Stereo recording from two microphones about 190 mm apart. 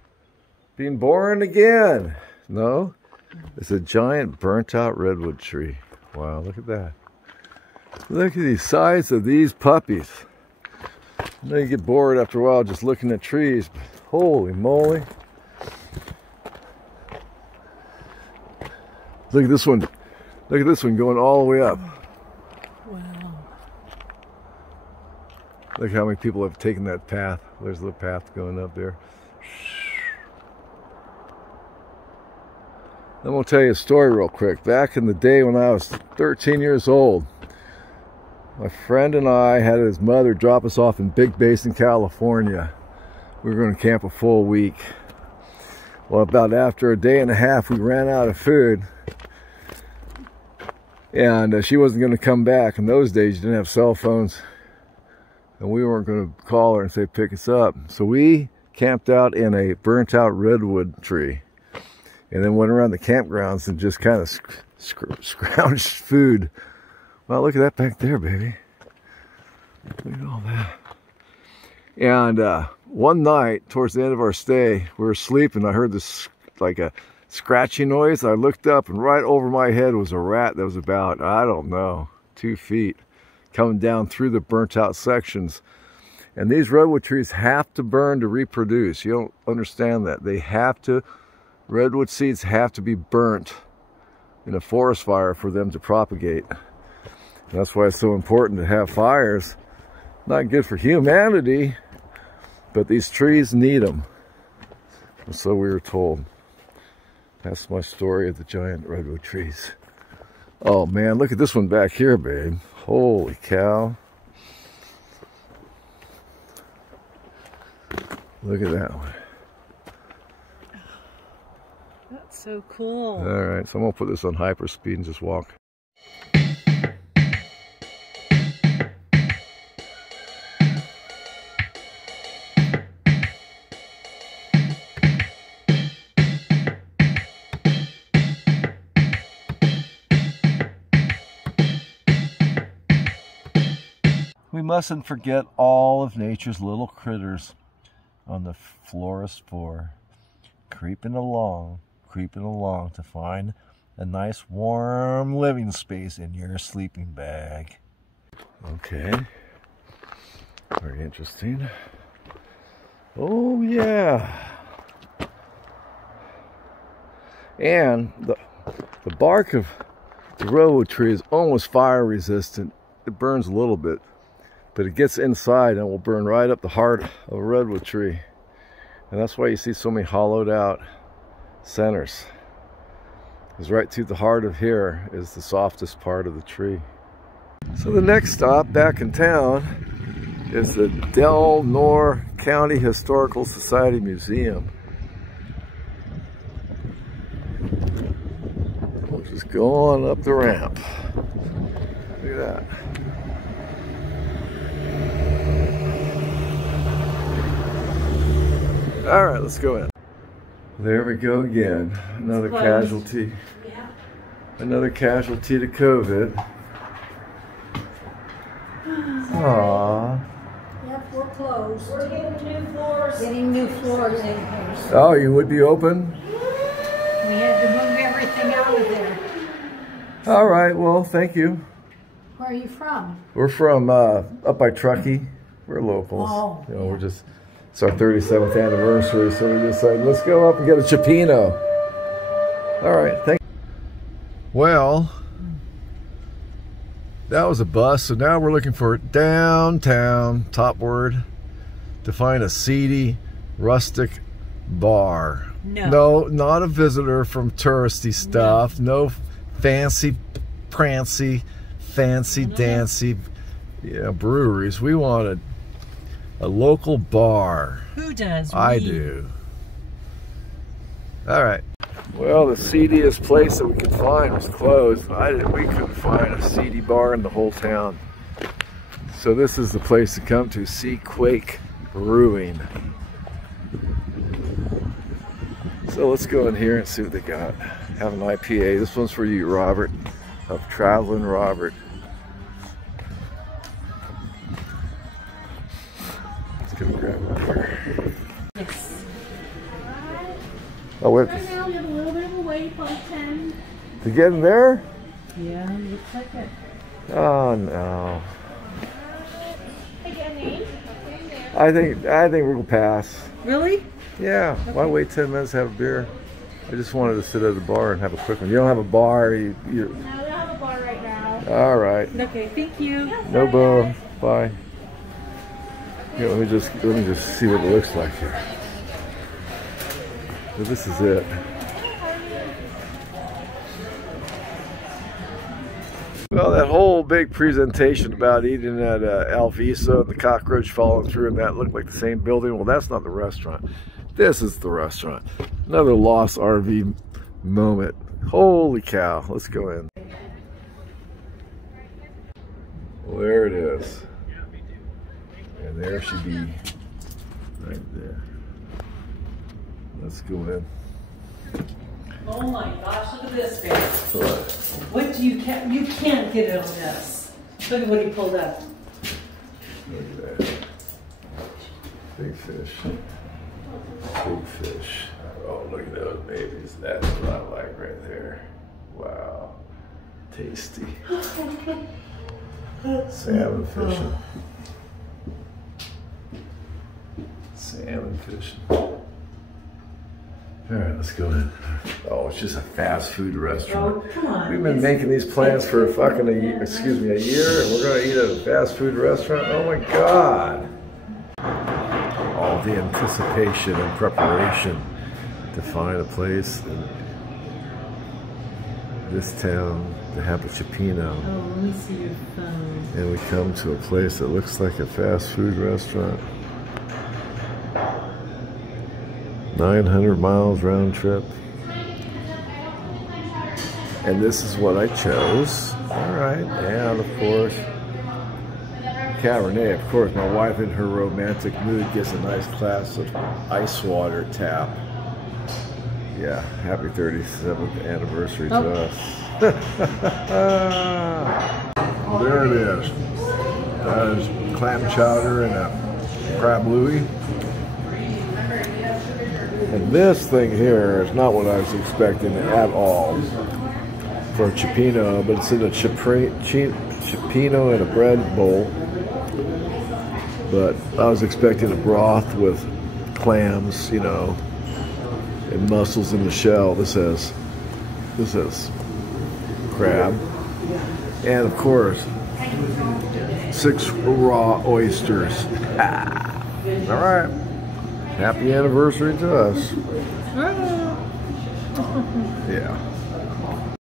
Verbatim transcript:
Being born again. No, it's a giant burnt out redwood tree. Wow, look at that. Look at the size of these puppies. I know you get bored after a while just looking at trees, but holy moly. Look at this one. Look at this one going all the way up. Wow. Look how many people have taken that path. There's a little path going up there. I'm going to tell you a story real quick. Back in the day when I was thirteen years old, my friend and I had his mother drop us off in Big Basin, California. We were going to camp a full week. Well, about after a day and a half, we ran out of food. And uh, she wasn't going to come back. In those days, you didn't have cell phones. And we weren't going to call her and say, pick us up. So we camped out in a burnt out redwood tree. And then went around the campgrounds and just kind of sc sc scrounged food. Wow, look at that back there, baby. Look at all that. And uh, one night, towards the end of our stay, we were sleeping. I heard this, like a scratchy noise. I looked up, and right over my head was a rat that was about, I don't know, two feet, coming down through the burnt out sections. And these redwood trees have to burn to reproduce. You don't understand that. They have to, redwood seeds have to be burnt in a forest fire for them to propagate. And that's why it's so important to have fires. Not good for humanity, but these trees need them. And so we were told. That's my story of the giant redwood trees. Oh man, look at this one back here, babe. Holy cow. Look at that one. That's so cool. All right, so I'm gonna put this on hyper speed and just walk. We mustn't forget all of nature's little critters on the florist floor, creeping along, creeping along to find a nice warm living space in your sleeping bag. Okay, very interesting. Oh yeah. And the, the bark of the redwood tree is almost fire resistant. It burns a little bit, but it gets inside and will burn right up the heart of a redwood tree. And that's why you see so many hollowed out centers. Because right through the heart of here is the softest part of the tree. So the next stop back in town is the Del Norte County Historical Society Museum. We're just going up the ramp. Look at that. All right, let's go in. There we go again. Another casualty. Yeah. Another casualty to COVID. Aww. Yep, we're closed. We're getting new floors. Getting new floors in here. Oh, you would be open? We had to move everything out of there. All right, well, thank you. Where are you from? We're from uh, up by Truckee. We're locals. Oh, you know, yeah. We're just. It's our thirty-seventh anniversary, so we decided let's go up and get a Cioppino. All right, thank you. Well, That was a bus, so now we're looking for downtown, top word, to find a seedy, rustic bar. No. No, not a visitor from touristy stuff. No, no fancy, prancy, fancy, no, no, dancy no. Yeah, breweries. We want a, a local bar. Who does? I we? do. All right. Well, the seediest place that we could find was closed. I didn't, we couldn't find a seedy bar in the whole town. So this is the place to come to, Seaquake Brewing. So let's go in here and see what they got. Have an I P A. This one's for you, Robert, of Traveling Robert. Let's go grab one here. Yes. Oh, wait. Right now, we have a little bit of a wait on ten. To get in there? Yeah, looks like it. Oh no. I think I think we'll pass. Really? Yeah. Okay. Why wait ten minutes to have a beer? I just wanted to sit at the bar and have a quick one. You don't have a bar? You, you... No, we don't have a bar right now. All right. Okay, thank you. Yeah, no boom. Bye. Yeah, let me just let me just see what it looks like here. So this is it. Well, that whole big presentation about eating at uh, Alvisa and the cockroach falling through and that looked like the same building. Well, that's not the restaurant. This is the restaurant. Another lost R V moment. Holy cow. Let's go in. Well, there it is. And there should be right there. Let's go in. Oh my gosh, look at this, guys. What? What do you can't you can't get out of this. Look at what he pulled up. Look at that. Big fish. Big fish. Oh, look at those babies. That's what I like right there. Wow. Tasty. Salmon fishing. Salmon fishing. All right, let's go in. Oh, it's just a fast food restaurant. Oh, come on. We've been it's, making these plans for a fucking a year, excuse me, a year, and we're gonna eat at a fast food restaurant. Oh my God. All the anticipation and preparation to find a place in this town to have a Cioppino. Oh, let me see your phone. And we come to a place that looks like a fast food restaurant. nine hundred miles round trip. And this is what I chose. All right, and of course, Cabernet. Of course, my wife in her romantic mood gets a nice glass of ice water tap. Yeah, happy thirty-seventh anniversary oh. to us. There it is. That is clam chowder and a crab louie. And this thing here is not what I was expecting at all for a Cioppino, but it's in a Cioppino in a bread bowl. But I was expecting a broth with clams, you know, and mussels in the shell. This has, this has crab. And of course, six raw oysters. All right. Happy anniversary to us. Yeah.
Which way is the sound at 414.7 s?
20° right (ahead or behind).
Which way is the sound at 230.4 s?
10° right (ahead or behind).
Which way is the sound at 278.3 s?
Centre (ahead or behind).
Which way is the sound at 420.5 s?
15° right (ahead or behind).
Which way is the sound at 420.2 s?
5° left (ahead or behind).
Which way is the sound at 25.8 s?
5° right (ahead or behind).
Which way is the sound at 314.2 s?
Centre (ahead or behind).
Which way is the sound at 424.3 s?
20° right (ahead or behind).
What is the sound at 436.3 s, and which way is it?
Speech, 10° right (ahead or behind).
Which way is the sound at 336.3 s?
Centre (ahead or behind).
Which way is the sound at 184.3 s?
Centre (ahead or behind).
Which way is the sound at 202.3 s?
15° right (ahead or behind).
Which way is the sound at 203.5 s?
55° right (ahead or behind).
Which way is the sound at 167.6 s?
5° left (ahead or behind).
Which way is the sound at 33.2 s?
Centre (ahead or behind).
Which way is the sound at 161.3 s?
10° left (ahead or behind).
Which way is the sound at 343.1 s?
15° right (ahead or behind).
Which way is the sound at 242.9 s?
20° right (ahead or behind).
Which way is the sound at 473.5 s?
Centre (ahead or behind).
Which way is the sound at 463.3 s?
5° left (ahead or behind).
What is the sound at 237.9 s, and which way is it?
Speech, 5° right (ahead or behind).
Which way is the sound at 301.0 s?
5° right (ahead or behind).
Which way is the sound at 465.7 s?
Centre (ahead or behind).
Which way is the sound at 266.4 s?
Centre (ahead or behind).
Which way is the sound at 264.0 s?
15° left (ahead or behind).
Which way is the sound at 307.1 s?
5° right (ahead or behind).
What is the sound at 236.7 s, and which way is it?
Speech, 30° right (ahead or behind).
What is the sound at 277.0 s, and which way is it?
Speech, 5° right (ahead or behind).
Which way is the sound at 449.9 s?
5° right (ahead or behind).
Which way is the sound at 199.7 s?
15° right (ahead or behind).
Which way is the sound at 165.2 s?
5° right (ahead or behind).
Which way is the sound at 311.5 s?
Centre (ahead or behind).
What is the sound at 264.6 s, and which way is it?
Speech, centre (ahead or behind).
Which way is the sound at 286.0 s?
Centre (ahead or behind).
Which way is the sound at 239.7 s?
15° right (ahead or behind).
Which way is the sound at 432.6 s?
15° right (ahead or behind).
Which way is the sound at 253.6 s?
Centre (ahead or behind).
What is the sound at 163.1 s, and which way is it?
Speech, 5° left (ahead or behind).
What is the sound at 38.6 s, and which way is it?
Speech, 5° right (ahead or behind).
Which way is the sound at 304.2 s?
10° right (ahead or behind).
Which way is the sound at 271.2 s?
Centre (ahead or behind).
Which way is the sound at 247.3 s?
Centre (ahead or behind).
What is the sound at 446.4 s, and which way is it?
Speech, 5° left (ahead or behind).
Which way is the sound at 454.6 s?
10° right (ahead or behind).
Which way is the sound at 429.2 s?
5° right (ahead or behind).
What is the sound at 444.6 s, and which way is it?
Speech, centre (ahead or behind).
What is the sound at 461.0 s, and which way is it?
A man's voice, 5° right (ahead or behind).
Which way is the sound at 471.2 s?
5° right (ahead or behind).